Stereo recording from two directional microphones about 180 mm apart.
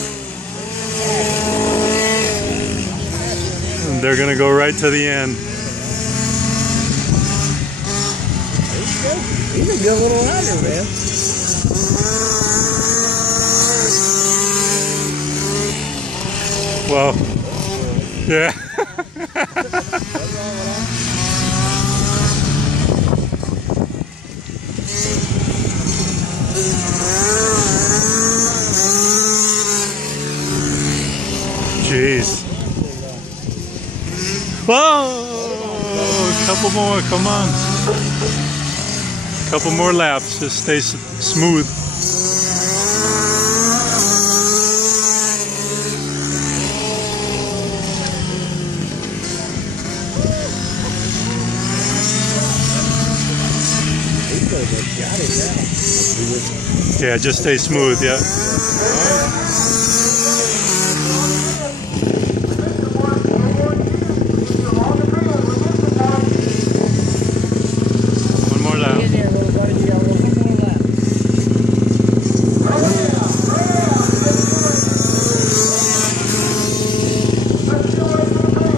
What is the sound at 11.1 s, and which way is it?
Music, 25° right (ahead or behind).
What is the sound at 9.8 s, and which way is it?
Speech, 55° right (ahead or behind).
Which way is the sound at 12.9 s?
10° right (ahead or behind).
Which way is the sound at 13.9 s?
Centre (ahead or behind).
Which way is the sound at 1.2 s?
10° left (ahead or behind).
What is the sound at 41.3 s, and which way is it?
Speech, 5° right (ahead or behind).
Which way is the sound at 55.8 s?
30° right (ahead or behind).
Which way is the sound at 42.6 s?
5° right (ahead or behind).